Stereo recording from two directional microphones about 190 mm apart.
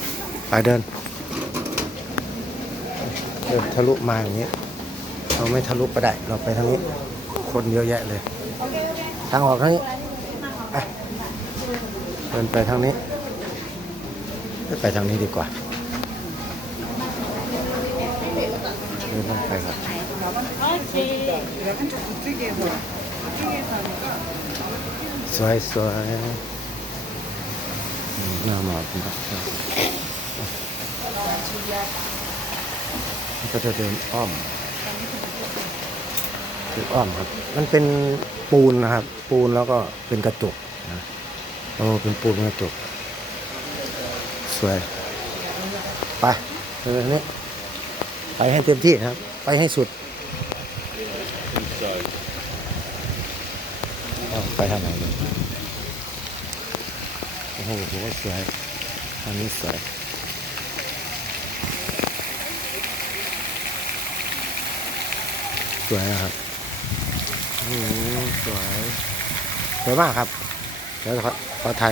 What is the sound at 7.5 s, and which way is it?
Speech, 10° right (ahead or behind).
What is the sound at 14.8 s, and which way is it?
Speech, centre (ahead or behind).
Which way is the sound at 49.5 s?
25° right (ahead or behind).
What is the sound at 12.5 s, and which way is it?
Speech, 15° right (ahead or behind).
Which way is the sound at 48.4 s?
35° right (ahead or behind).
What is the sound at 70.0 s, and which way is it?
Speech, 5° right (ahead or behind).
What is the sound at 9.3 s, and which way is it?
Speech, 20° right (ahead or behind).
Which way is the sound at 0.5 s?
Centre (ahead or behind).